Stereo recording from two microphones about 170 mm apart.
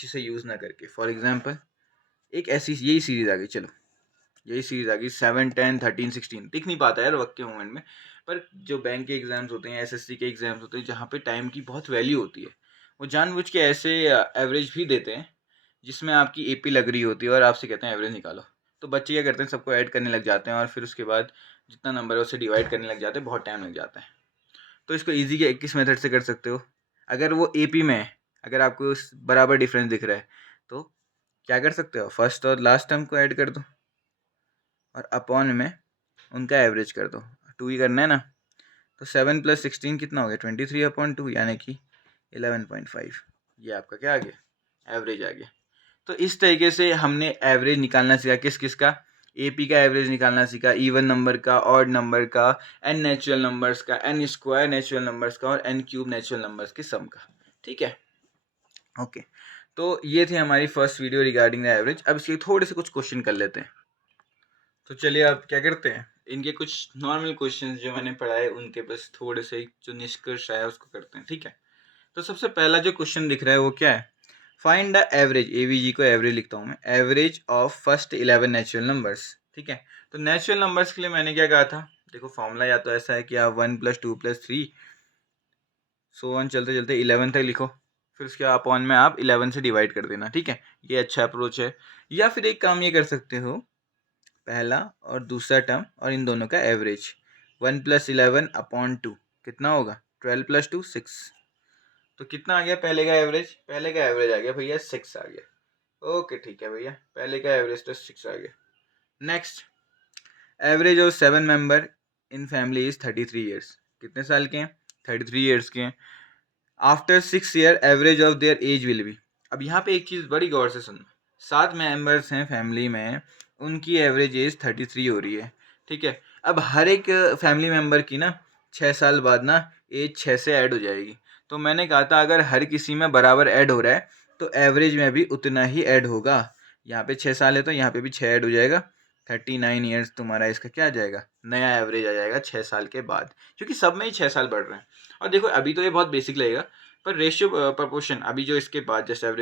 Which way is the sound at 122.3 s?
90° left.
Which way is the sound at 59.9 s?
90° left.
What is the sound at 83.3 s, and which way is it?
Speech, 90° left.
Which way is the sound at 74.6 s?
70° left (ahead or behind).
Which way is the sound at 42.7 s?
85° left.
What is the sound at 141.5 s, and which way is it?
Speech, 45° left (ahead or behind).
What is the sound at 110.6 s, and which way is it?
Speech, 75° left (ahead or behind).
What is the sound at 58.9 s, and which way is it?
Speech, 60° left (ahead or behind).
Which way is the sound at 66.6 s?
35° left (ahead or behind).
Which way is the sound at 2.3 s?
90° left.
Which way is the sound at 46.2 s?
45° left (ahead or behind).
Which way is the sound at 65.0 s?
90° left.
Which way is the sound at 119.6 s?
50° left (ahead or behind).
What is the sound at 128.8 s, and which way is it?
Speech, 75° left (ahead or behind).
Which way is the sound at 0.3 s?
90° left.